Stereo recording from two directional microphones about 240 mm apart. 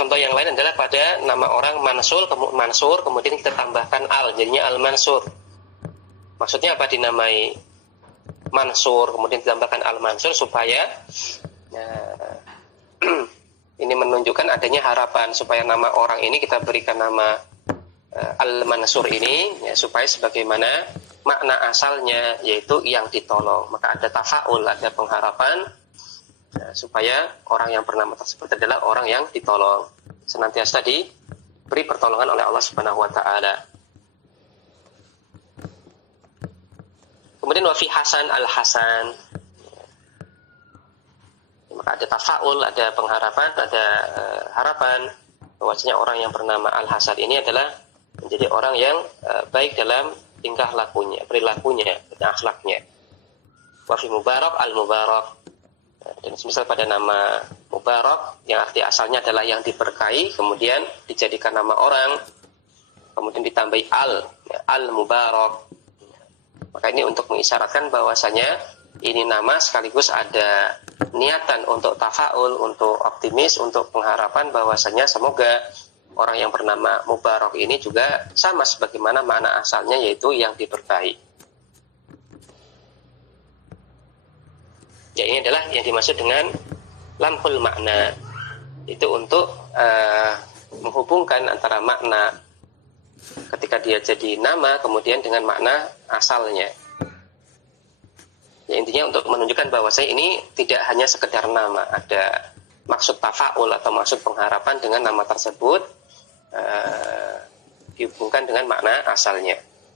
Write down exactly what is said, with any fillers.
Contoh yang lain adalah pada nama orang Mansur, kemu- Mansur kemudian kita tambahkan al, jadinya Al-Mansur. Maksudnya apa dinamai Mansur kemudian ditambahkan Al-Mansur? Supaya nah, ini menunjukkan adanya harapan supaya nama orang ini kita berikan nama uh, Al-Mansur ini ya, supaya sebagaimana makna asalnya yaitu yang ditolong. Maka ada tafaul, ada pengharapan ya, supaya orang yang bernama tersebut adalah orang yang ditolong, senantiasa diberi pertolongan oleh Allah Subhanahu wa taala. Kemudian wa fi Hasan al-Hasan. Maka ada tafaul, ada pengharapan, ada uh, harapan bahwasanya orang yang bernama Al-Hasan ini adalah menjadi orang yang uh, baik dalam tingkah lakunya, perilakunya, dan akhlaknya. Wa fi Mubarak al-Mubarak. Dan semisal pada nama Mubarak yang arti asalnya adalah yang diberkahi, kemudian dijadikan nama orang, kemudian ditambahi al, ya, al-Mubarak. Maka ini untuk mengisyaratkan bahwasanya ini nama sekaligus ada niatan untuk tafaul, untuk optimis, untuk pengharapan bahwasanya semoga orang yang bernama Mubarak ini juga sama sebagaimana makna asalnya yaitu yang diberkahi. Ya, ini adalah yang dimaksud dengan lamhul makna. Itu untuk uh, menghubungkan antara makna ketika dia jadi nama kemudian dengan makna asalnya. Ya, intinya untuk menunjukkan bahwa saya ini tidak hanya sekedar nama, ada maksud tafaul atau maksud pengharapan dengan nama tersebut uh, dihubungkan dengan makna asalnya.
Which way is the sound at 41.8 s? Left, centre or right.
Left.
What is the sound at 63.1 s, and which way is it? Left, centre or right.
A man's voice, left.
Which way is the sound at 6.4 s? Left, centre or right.
Left.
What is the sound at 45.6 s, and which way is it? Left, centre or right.
A man's voice, left.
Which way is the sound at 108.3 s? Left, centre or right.
Left.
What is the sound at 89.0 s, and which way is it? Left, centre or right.
Speech, left.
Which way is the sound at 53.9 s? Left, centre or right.
Left.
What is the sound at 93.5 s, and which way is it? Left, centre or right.
Speech, left.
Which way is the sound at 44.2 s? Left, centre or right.
Left.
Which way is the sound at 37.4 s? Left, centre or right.
Left.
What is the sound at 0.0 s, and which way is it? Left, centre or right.
A man's voice, left.